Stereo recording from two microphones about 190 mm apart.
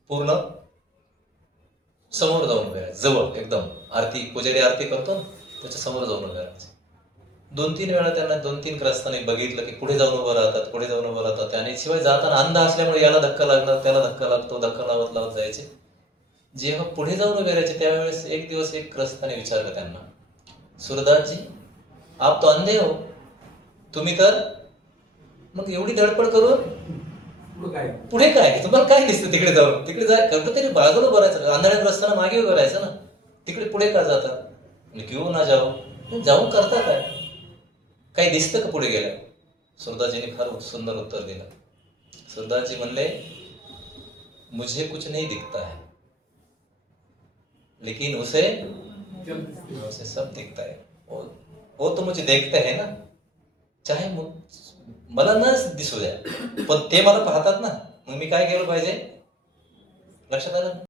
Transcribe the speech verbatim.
पूर्ण समोर जाऊन उभे राहायचं, जवळ एकदम. आरती पुजारी आरती करतो ना, त्याच्या समोर जाऊन उभे राहायचं. दोन तीन वेळा त्यांना दोन तीन ग्रस्तांनी बघितलं की पुढे जाऊन उभं राहतात, पुढे जाऊन उभं राहतात. आणि शिवाय जाताना अंध असल्यामुळे याला धक्का लागणार, त्याला धक्का लागतो, धक्का लावत लावत जायचे. जेव्हा पुढे जाऊन उभे राहायचे त्यावेळेस एक दिवस एक ग्रस्ताने विचारलं त्यांना, सूरदासजी आप तो अंधे हो, तुम्ही तर मग एवढी धडपड करून पुढे काय, तुम्हाला काय दिसतं तिकडे जाऊन, तिकडे जाय करतो तरी बाजूला भरायचं, आंधळ्या ग्रस्तांना मागे उभं राहायचं ना, तिकडे पुढे का जातात, घेऊ ना जाऊ, जाऊन करता काय, काही दिसतं का पुढे गेल्या. सूरदासजीने फार सुंदर उत्तर दिलं. सूरदासजी म्हणले, मुझे कुछ नहीं दिखता है लेकिन उसे उसे सब दिखता है, वो, वो तो मुझे देखते है ना, चाहे मला न दिसू द्या पण ते मला पाहतात ना, मग मी काय केलं पाहिजे, लक्षात आलं.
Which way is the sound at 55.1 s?
30° right (ahead or behind).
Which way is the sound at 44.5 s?
30° right (ahead or behind).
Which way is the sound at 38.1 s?
30° right (ahead or behind).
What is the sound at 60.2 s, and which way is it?
A man's voice, 30° right (ahead or behind).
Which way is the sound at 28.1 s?
30° right (ahead or behind).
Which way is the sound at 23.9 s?
30° right (ahead or behind).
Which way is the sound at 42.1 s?
30° right (ahead or behind).